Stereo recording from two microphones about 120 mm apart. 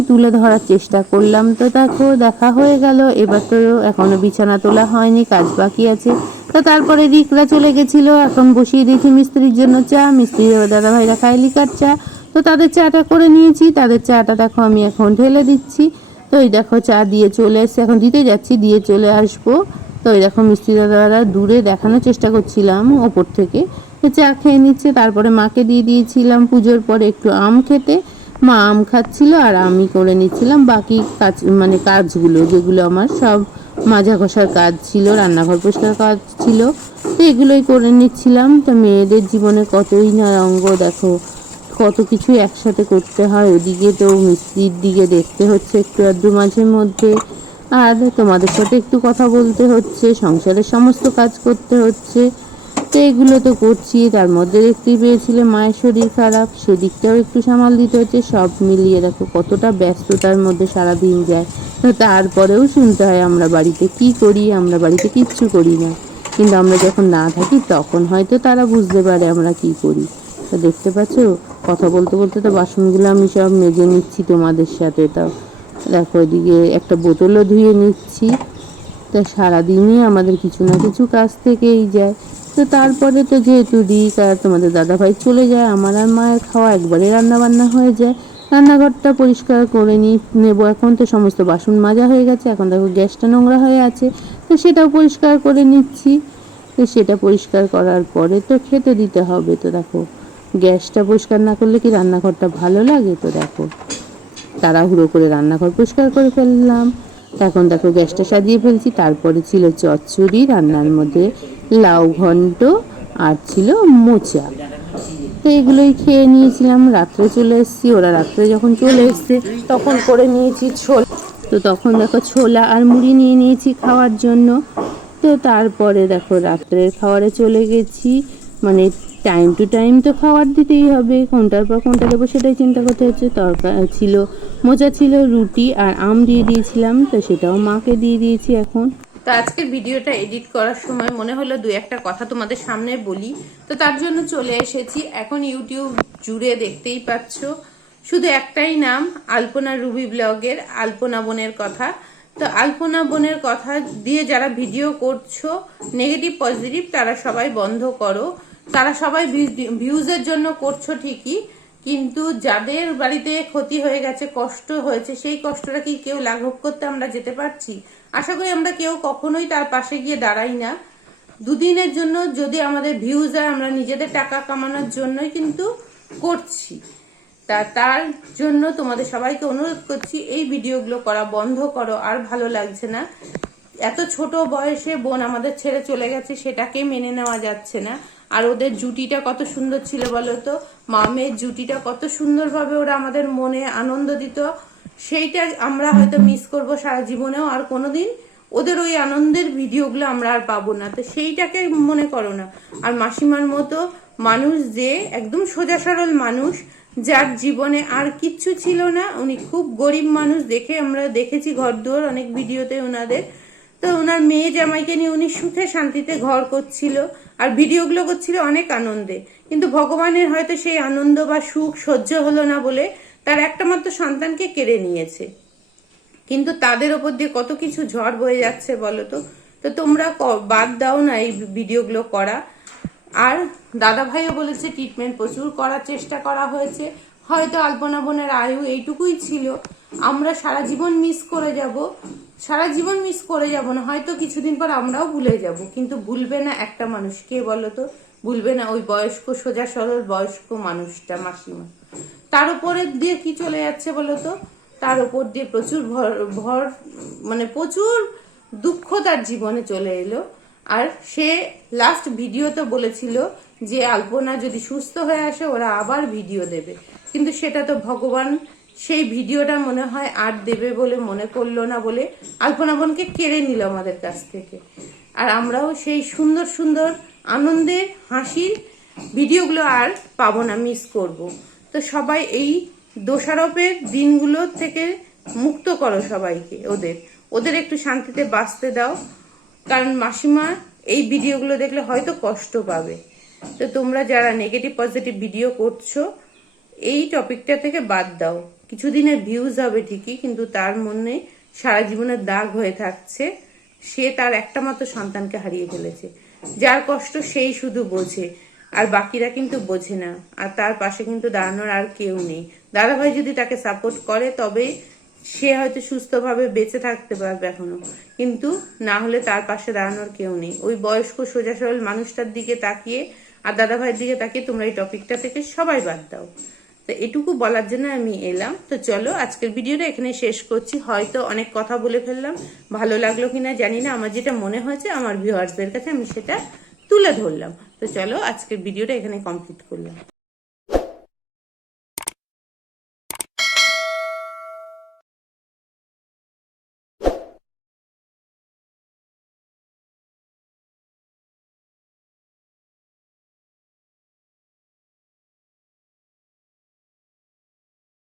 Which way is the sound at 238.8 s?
35° left (ahead or behind).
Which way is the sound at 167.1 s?
25° left (ahead or behind).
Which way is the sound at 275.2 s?
25° left (ahead or behind).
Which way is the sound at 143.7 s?
30° left (ahead or behind).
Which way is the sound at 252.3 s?
30° left (ahead or behind).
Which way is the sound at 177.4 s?
20° left (ahead or behind).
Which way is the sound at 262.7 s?
30° left (ahead or behind).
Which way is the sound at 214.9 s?
20° left (ahead or behind).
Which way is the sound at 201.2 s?
20° left (ahead or behind).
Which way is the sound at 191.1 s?
35° left (ahead or behind).